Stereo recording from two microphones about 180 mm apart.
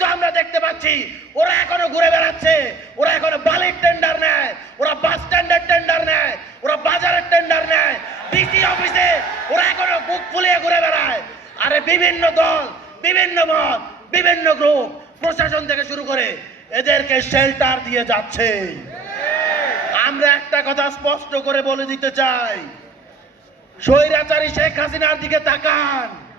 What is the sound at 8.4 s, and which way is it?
Crowd, 15° left (ahead or behind).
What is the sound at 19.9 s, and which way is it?
A man's voice, 10° left (ahead or behind).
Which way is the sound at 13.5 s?
10° left (ahead or behind).